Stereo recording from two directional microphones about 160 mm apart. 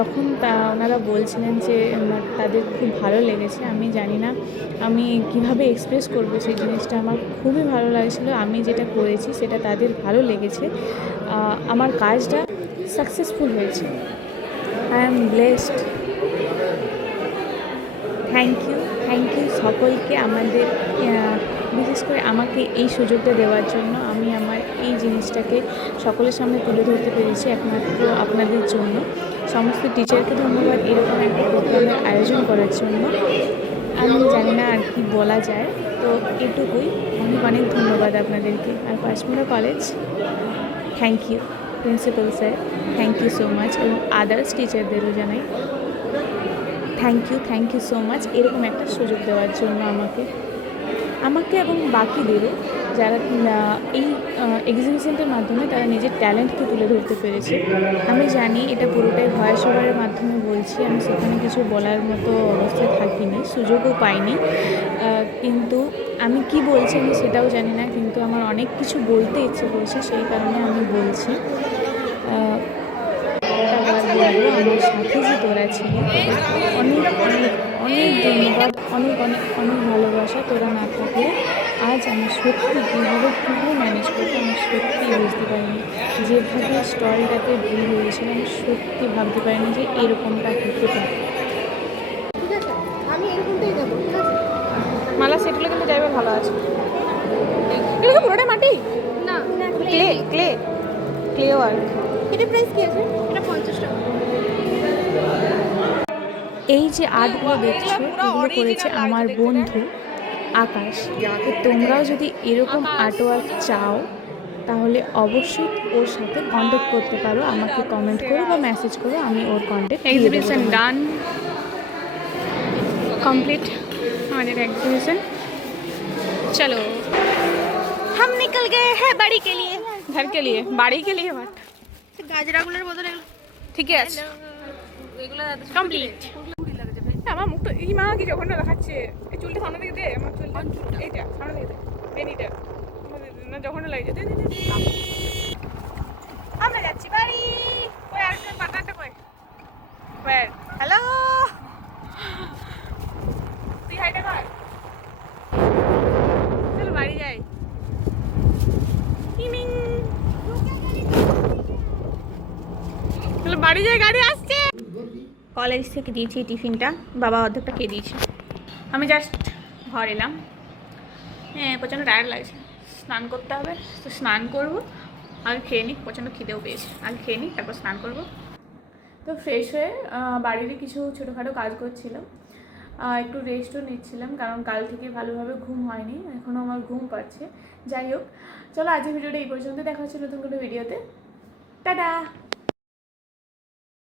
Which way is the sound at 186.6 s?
15° right (ahead or behind).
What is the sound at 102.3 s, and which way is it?
A woman's voice, 90° right.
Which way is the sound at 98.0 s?
20° right (ahead or behind).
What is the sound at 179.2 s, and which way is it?
A woman's voice, 15° right (ahead or behind).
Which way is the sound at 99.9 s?
20° right (ahead or behind).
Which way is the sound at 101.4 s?
25° right (ahead or behind).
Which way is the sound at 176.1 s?
20° right (ahead or behind).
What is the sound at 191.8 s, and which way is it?
A woman's voice, 10° right (ahead or behind).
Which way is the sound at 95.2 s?
10° right (ahead or behind).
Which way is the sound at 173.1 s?
10° right (ahead or behind).